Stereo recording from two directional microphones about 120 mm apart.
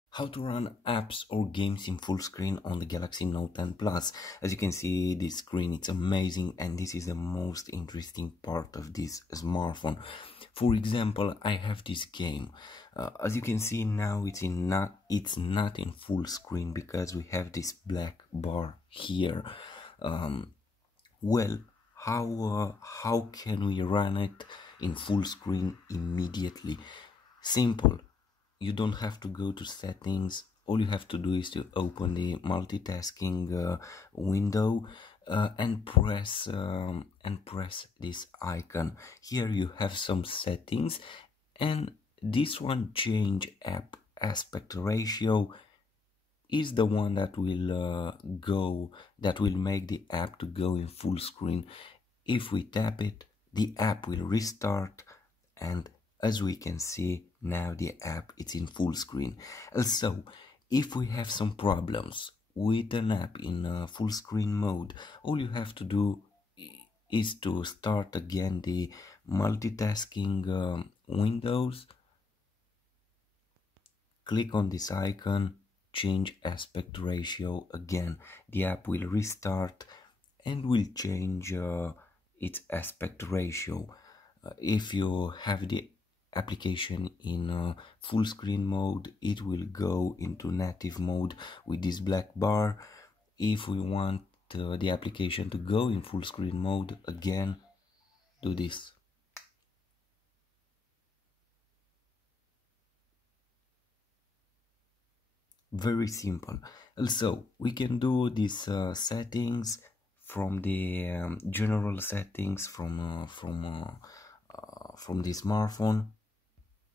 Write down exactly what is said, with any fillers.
How to run apps or games in full screen on the Galaxy Note ten Plus. As you can see, this screen, it's amazing, and this is the most interesting part of this smartphone. For example, I have this game. Uh, as you can see now, it's in not it's not in full screen because we have this black bar here. Um, well, how uh, how can we run it in full screen immediately? Simple. You don't have to go to settings. All you have to do is to open the multitasking uh, window uh, and press um, and press this icon. Here you have some settings, and this one, change app aspect ratio, is the one that will uh, go that will make the app to go in full screen. If we tap it, the app will restart, and as we can see now, the app it's in full screen. Also, if we have some problems with an app in uh, full screen mode, all you have to do is to start again the multitasking uh, windows, click on this icon, change aspect ratio again. The app will restart and will change uh, its aspect ratio. Uh, if you have the application in uh, full screen mode, it will go into native mode with this black bar. If we want uh, the application to go in full screen mode, again do this. Very simple. Also, we can do these uh, settings from the um, general settings from uh, from uh, uh, from the smartphone.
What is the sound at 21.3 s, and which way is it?
Speech, 25° left (ahead or behind).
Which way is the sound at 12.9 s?
30° left (ahead or behind).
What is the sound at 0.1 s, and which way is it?
Speech, 45° left (ahead or behind).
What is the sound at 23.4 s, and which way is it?
Speech, 40° left (ahead or behind).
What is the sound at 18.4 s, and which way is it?
Speech, 50° left (ahead or behind).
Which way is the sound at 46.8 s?
50° left (ahead or behind).